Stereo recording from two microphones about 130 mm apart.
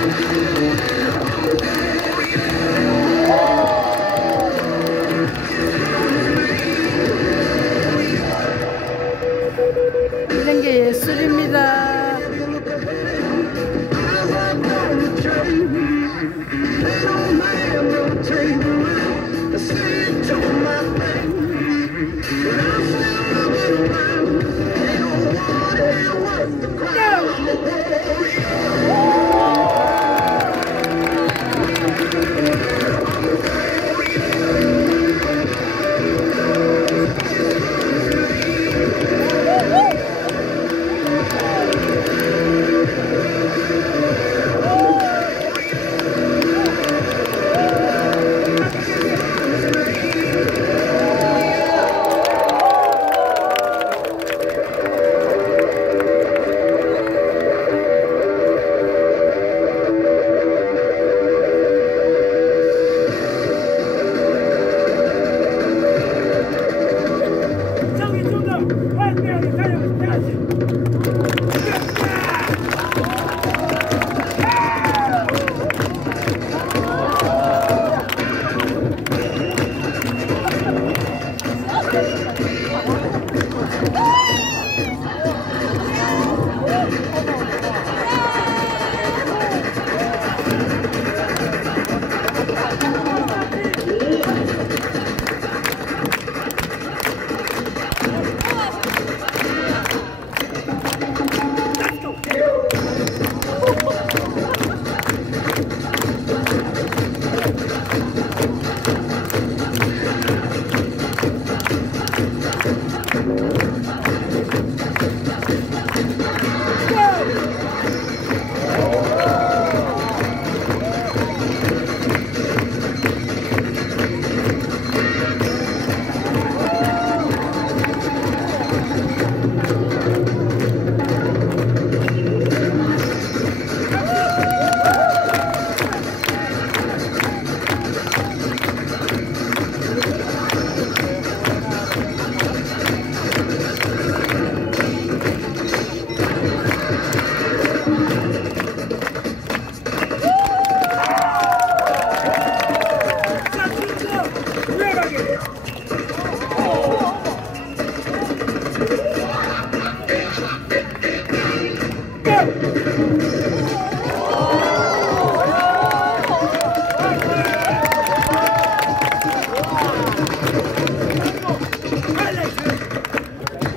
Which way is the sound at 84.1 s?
40° right (ahead or behind).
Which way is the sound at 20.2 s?
20° left (ahead or behind).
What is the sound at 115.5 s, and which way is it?
Music, 30° left (ahead or behind).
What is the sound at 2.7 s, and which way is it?
Music, 20° left (ahead or behind).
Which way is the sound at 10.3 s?
25° left (ahead or behind).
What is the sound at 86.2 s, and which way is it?
Music, 30° left (ahead or behind).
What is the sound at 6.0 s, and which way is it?
Music, 20° left (ahead or behind).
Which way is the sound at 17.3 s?
25° left (ahead or behind).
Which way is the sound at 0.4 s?
25° left (ahead or behind).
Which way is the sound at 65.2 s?
25° left (ahead or behind).